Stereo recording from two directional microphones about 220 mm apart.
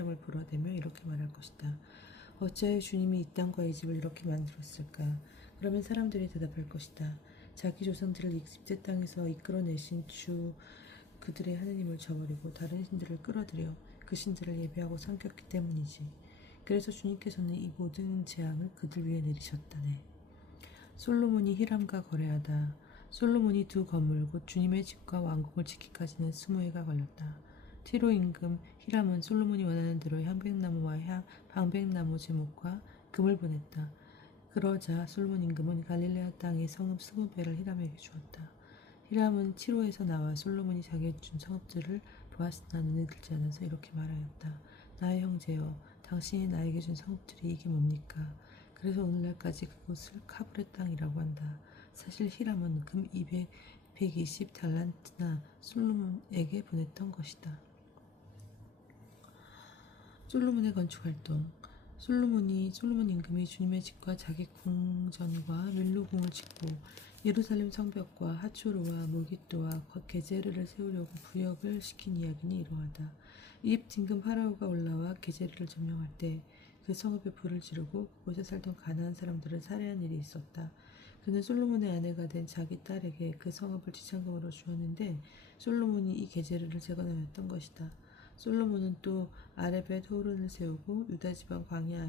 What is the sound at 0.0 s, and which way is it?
Speech, 50° left (ahead or behind).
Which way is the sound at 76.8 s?
50° left (ahead or behind).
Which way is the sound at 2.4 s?
50° left (ahead or behind).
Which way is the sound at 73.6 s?
50° left (ahead or behind).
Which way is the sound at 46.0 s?
50° left (ahead or behind).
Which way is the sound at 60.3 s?
50° left (ahead or behind).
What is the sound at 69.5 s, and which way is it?
Speech, 50° left (ahead or behind).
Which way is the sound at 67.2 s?
50° left (ahead or behind).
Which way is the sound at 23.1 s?
50° left (ahead or behind).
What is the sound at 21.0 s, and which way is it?
Speech, 50° left (ahead or behind).